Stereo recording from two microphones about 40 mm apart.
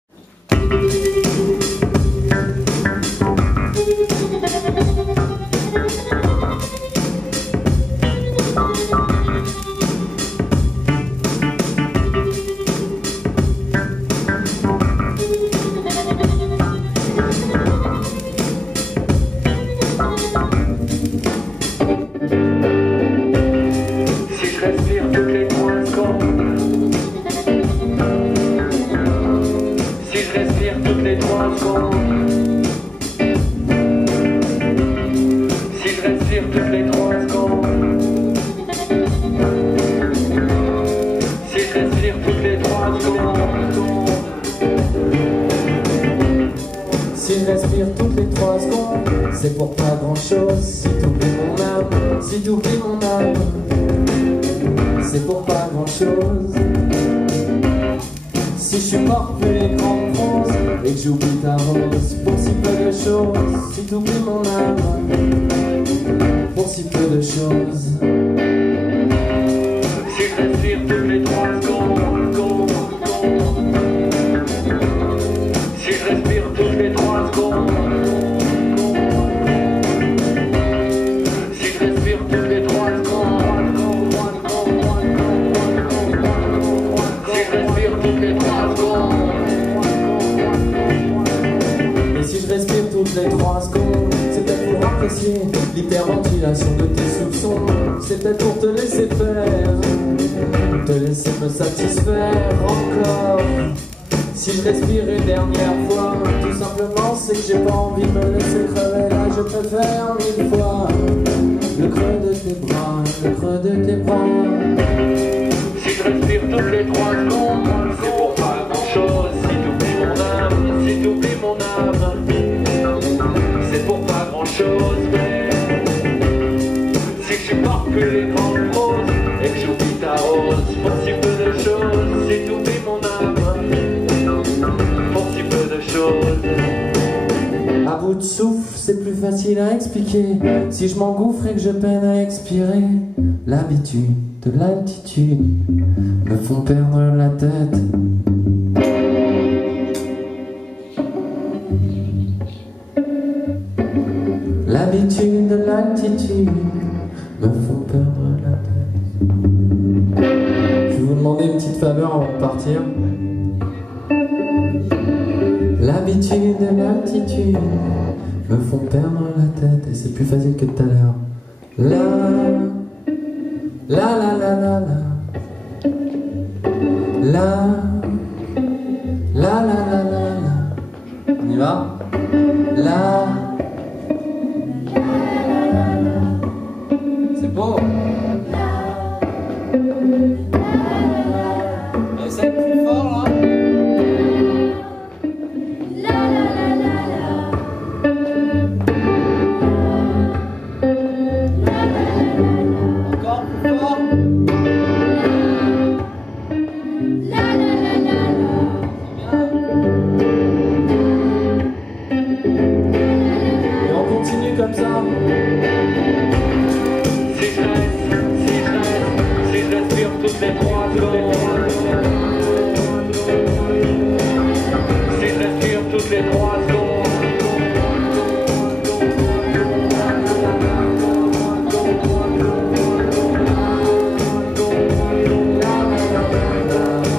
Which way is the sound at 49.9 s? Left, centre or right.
Centre.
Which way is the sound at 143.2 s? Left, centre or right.
Centre.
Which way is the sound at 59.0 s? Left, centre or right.
Left.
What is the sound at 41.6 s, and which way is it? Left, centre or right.
Music, left.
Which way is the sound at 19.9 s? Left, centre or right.
Centre.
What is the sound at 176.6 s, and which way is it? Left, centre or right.
Organ, left.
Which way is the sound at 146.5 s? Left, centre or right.
Centre.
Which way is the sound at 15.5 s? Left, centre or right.
Left.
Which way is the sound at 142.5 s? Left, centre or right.
Left.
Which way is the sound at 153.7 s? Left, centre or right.
Centre.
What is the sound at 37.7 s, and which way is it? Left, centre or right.
Music, left.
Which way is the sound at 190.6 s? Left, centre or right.
Left.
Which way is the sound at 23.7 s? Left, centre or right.
Left.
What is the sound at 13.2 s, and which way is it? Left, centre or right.
Organ, left.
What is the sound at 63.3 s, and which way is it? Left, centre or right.
Music, left.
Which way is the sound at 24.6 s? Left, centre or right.
Left.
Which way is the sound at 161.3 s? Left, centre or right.
Left.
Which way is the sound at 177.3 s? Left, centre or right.
Left.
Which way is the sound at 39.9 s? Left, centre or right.
Left.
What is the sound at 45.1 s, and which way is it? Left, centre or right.
Music, left.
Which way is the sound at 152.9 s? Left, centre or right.
Left.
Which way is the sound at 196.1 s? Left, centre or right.
Left.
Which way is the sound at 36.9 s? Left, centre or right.
Left.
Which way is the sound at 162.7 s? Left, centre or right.
Left.